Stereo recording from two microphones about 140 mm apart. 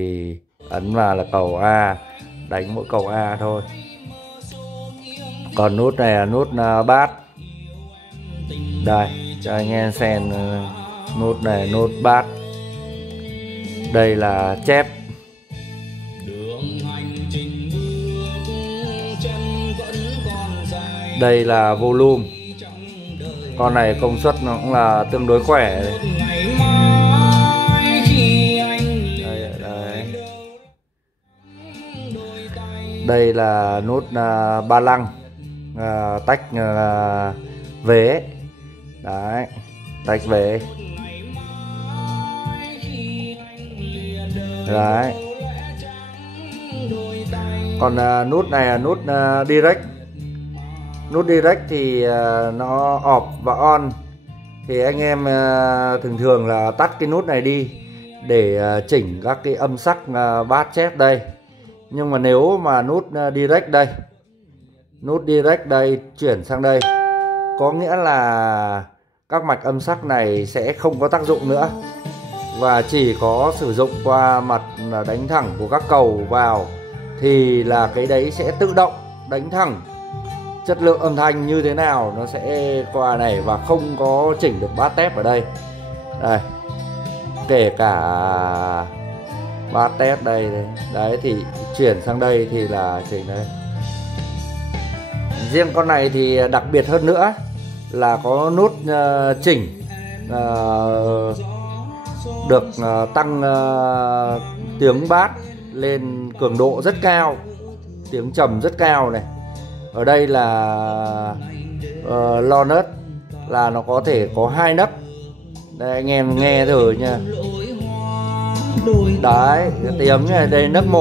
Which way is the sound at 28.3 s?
55° left (ahead or behind).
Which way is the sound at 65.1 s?
30° right (ahead or behind).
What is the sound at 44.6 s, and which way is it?
Speech, 20° right (ahead or behind).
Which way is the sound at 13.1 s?
55° left (ahead or behind).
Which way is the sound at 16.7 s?
50° left (ahead or behind).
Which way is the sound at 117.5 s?
60° left (ahead or behind).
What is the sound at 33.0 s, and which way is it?
Music, 25° right (ahead or behind).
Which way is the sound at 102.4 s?
25° right (ahead or behind).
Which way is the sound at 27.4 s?
30° left (ahead or behind).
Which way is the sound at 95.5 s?
20° right (ahead or behind).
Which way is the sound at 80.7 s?
25° right (ahead or behind).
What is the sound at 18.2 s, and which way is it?
Music, 60° left (ahead or behind).